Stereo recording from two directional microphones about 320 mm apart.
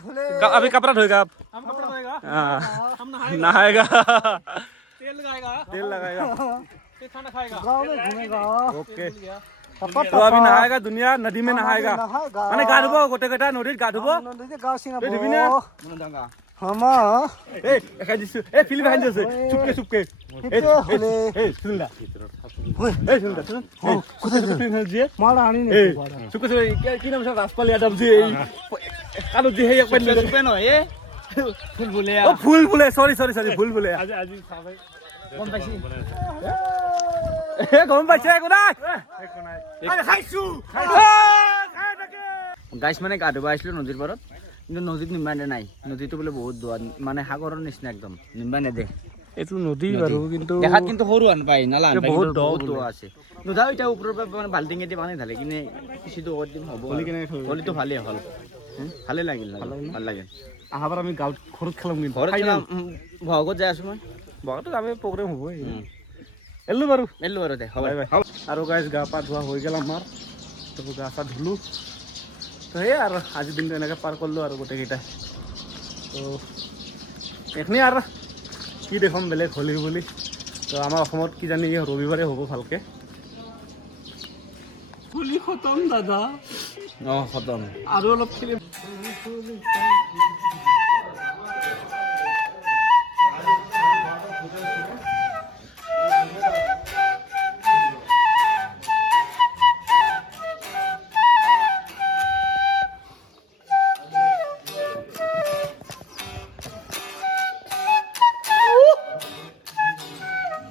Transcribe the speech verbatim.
अभी कपड़ा धोएगा आप? हम कपड़ा धोएगा, हम नहाएगा, तेल लगाएगा, तेल लगाएगा, फिर खाना खाएगा, गाँव में घूमेगा। ओके, तो अभी नहाएगा, दुनिया नदी में नहाएगा, माने गा धुब गोटे गोटा नदीत गा धुब। हम ए एका दिसु ए फिल्म खान दिसु चुपके चुपके ए ए सुनला ए सुनला सुन कोथे फिल्म खान जे मारा आनी ने चुपके चुपके की नाम छ राजपाल यादव जी कालो जी हे एक पेन पेन हो ए फुल बुले ओ फुल बुले सॉरी सॉरी सॉरी फुल बुले आज आज साबै कोन पाइसी ए कोन पाइছে को নাই एक को নাই আরে খাইছু খাই থাকে গাইস মানে গা ধুবা আইছিল নদীর পাৰত কিন্তু নদীত নিম্বানে নাই নদীটো বলে বহুত দোয়া মানে সাগৰৰ নিচিনা একদম নিম্বানে দে এটো নদী বাৰু কিন্তু দেখাত কিন্তু সৰু আন পাই নালা আন পাই বহুত দোয়া আছে নদা এটা ওপৰৰ পৰা মানে বাল্টিঙে দি পানী ঢালে কিনে কিছু দোয়া দিম হ'ব বলি কিনে বলি তো ভালে হল ভালে লাগিল ভাল লাগে আহাবার আমি গাঁৱত ঘৰত খেলাম কিন্তু ঘৰত খেলাম ভগত যাই আছো মই ভগত আমি প্ৰগ্ৰাম হ'ব এল্লু বাৰু এল্লু বাৰু দে বাই বাই আৰু গাইস গা পা ধোৱা হৈ গেল আমাৰ তো গা পা ধুলু তো এই আর আজ দিনটা এনেকে পার করলো আর গোটে কেইটা তো এখনি আর কি দেখম বেলেগ হলি বলি তো আমার অসমত কি জানি রবিবারে হব ভালকে হলি খতম দাদা অ খতম আর অলপ খেলি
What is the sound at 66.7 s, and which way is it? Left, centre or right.
Speech, centre.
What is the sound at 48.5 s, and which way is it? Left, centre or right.
Speech, left.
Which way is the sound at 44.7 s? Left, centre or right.
Centre.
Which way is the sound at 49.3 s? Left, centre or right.
Centre.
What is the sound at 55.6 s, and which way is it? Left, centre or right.
Speech, left.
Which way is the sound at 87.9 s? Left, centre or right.
Left.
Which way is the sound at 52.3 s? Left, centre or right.
Centre.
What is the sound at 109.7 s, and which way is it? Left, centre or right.
Music, centre.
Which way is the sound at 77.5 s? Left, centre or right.
Centre.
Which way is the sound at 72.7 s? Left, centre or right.
Centre.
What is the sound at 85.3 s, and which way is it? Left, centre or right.
Speech, left.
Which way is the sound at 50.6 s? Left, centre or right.
Centre.